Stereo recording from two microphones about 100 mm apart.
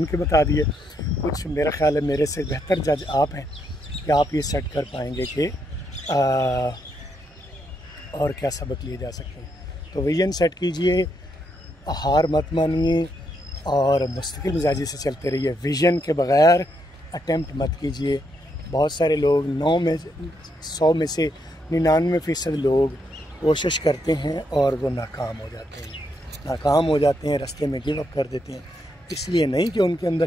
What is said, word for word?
उनके बता दिए। कुछ मेरा ख्याल है मेरे से बेहतर जज आप हैं कि आप ये सेट कर पाएंगे कि और क्या सबक लिए जा सकते हैं। तो विजन सेट कीजिए, हार मत मानिए और मुस्तकिल मिजाजी से चलते रहिए। विजन के बग़ैर अटेम्प्ट मत कीजिए। बहुत सारे लोग नौ में सौ में से निन्यानवे फ़ीसद लोग कोशिश करते हैं और वो नाकाम हो जाते हैं नाकाम हो जाते हैं रास्ते में गिव अप कर देते हैं। इसलिए नहीं कि उनके अंदर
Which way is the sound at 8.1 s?
35° left (ahead or behind).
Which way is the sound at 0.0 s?
35° left (ahead or behind).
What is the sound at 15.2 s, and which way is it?
Speech, 35° left (ahead or behind).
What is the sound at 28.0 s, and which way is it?
Speech, 35° left (ahead or behind).